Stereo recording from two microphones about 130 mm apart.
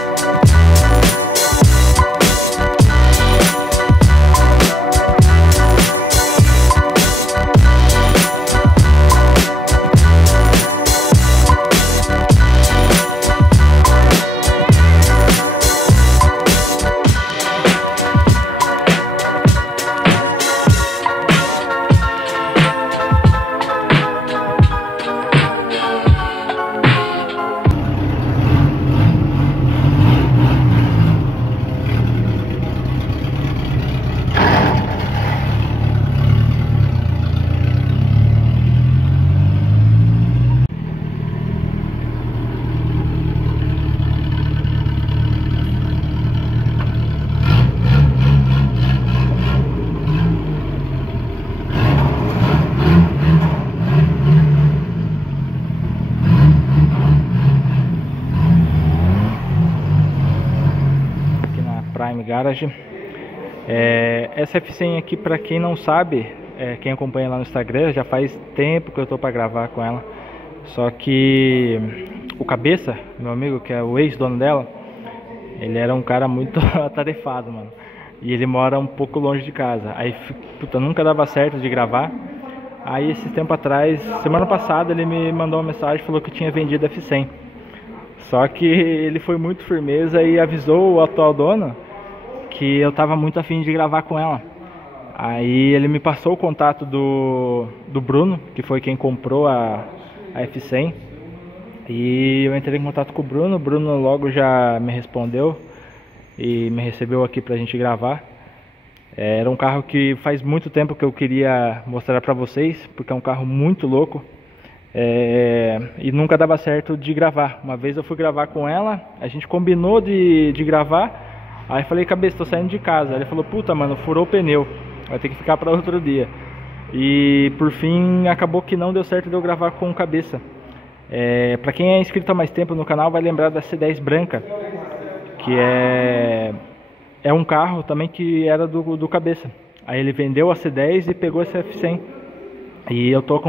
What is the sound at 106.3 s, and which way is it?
Speech, 15° right (ahead or behind).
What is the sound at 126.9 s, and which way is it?
A man's voice, 15° right (ahead or behind).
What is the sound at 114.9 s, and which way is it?
Speech, 10° right (ahead or behind).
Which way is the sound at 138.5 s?
30° left (ahead or behind).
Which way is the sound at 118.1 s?
10° right (ahead or behind).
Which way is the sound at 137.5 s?
10° right (ahead or behind).